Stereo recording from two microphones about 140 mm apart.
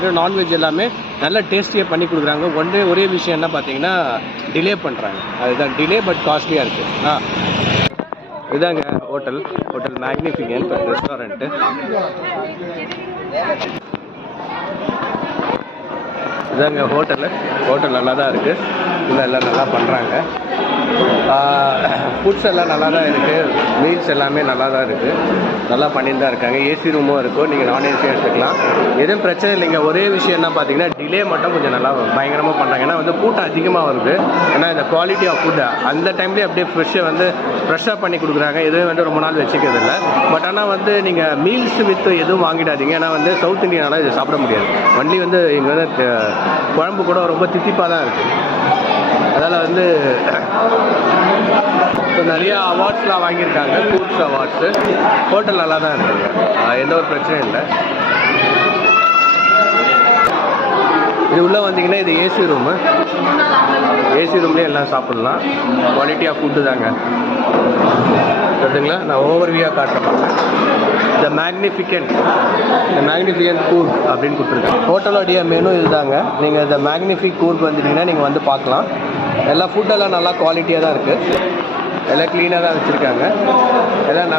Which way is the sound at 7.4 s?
70° right (ahead or behind).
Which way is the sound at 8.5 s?
10° right (ahead or behind).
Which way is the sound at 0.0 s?
20° right (ahead or behind).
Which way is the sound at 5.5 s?
15° right (ahead or behind).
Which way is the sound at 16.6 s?
20° right (ahead or behind).